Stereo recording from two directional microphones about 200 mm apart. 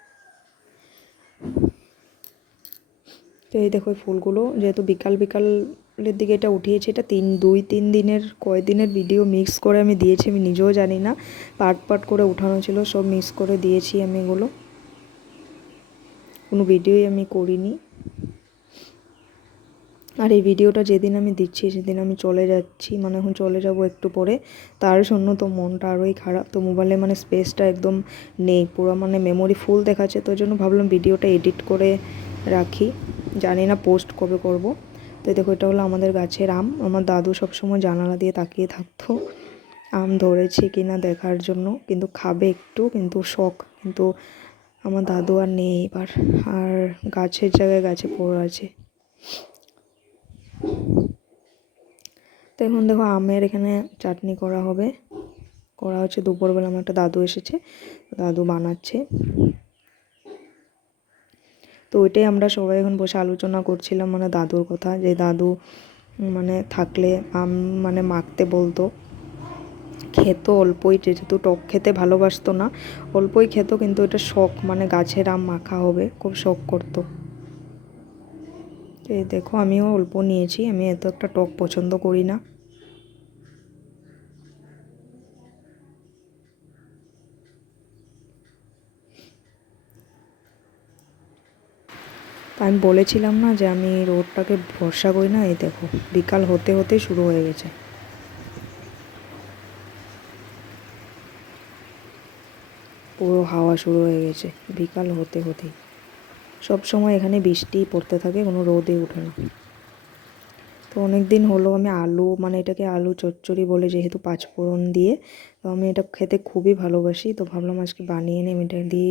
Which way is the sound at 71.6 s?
35° left (ahead or behind).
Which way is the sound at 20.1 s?
35° left (ahead or behind).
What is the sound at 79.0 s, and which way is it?
Speech, 35° left (ahead or behind).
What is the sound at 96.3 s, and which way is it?
A woman's voice, 35° left (ahead or behind).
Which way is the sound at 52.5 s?
30° left (ahead or behind).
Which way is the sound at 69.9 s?
35° left (ahead or behind).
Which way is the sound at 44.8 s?
35° left (ahead or behind).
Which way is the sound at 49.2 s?
25° left (ahead or behind).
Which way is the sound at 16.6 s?
35° left (ahead or behind).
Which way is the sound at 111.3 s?
35° left (ahead or behind).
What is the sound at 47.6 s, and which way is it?
Speech, 40° left (ahead or behind).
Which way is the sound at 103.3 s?
35° left (ahead or behind).